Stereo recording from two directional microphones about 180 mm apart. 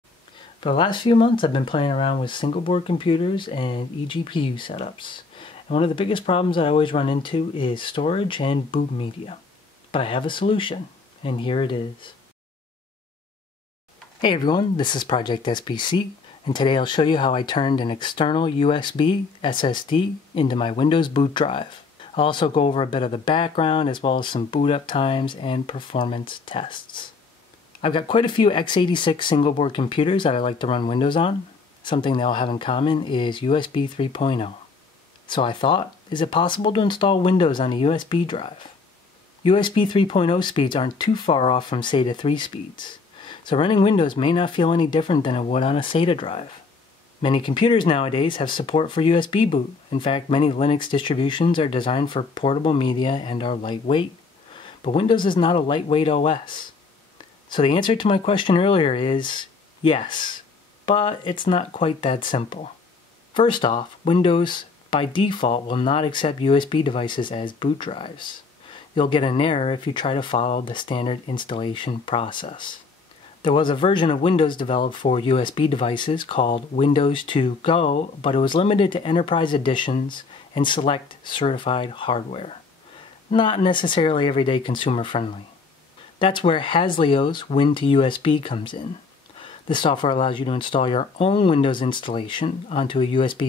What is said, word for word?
For the last few months, I've been playing around with single board computers and eGPU setups. And one of the biggest problems that I always run into is storage and boot media. But I have a solution, and here it is. Hey everyone, this is Project S P C, and today I'll show you how I turned an external U S B S S D into my Windows boot drive. I'll also go over a bit of the background as well as some boot up times and performance tests. I've got quite a few x eighty-six single board computers that I like to run Windows on. Something they all have in common is U S B three point oh. So I thought, is it possible to install Windows on a U S B drive? U S B three point oh speeds aren't too far off from SATA three speeds, so running Windows may not feel any different than it would on a SATA drive. Many computers nowadays have support for U S B boot. In fact, many Linux distributions are designed for portable media and are lightweight. But Windows is not a lightweight O S. So the answer to my question earlier is yes, but it's not quite that simple. First off, Windows by default will not accept U S B devices as boot drives. You'll get an error if you try to follow the standard installation process. There was a version of Windows developed for U S B devices called Windows two Go, but it was limited to enterprise editions and select certified hardware. Not necessarily everyday consumer friendly. That's where Haslio's Win to U S B comes in. This software allows you to install your own Windows installation onto a U S B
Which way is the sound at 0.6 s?
30° left (ahead or behind).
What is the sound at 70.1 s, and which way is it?
Speech, 30° left (ahead or behind).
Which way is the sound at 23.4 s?
30° left (ahead or behind).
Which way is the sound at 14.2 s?
25° left (ahead or behind).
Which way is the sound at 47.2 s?
25° left (ahead or behind).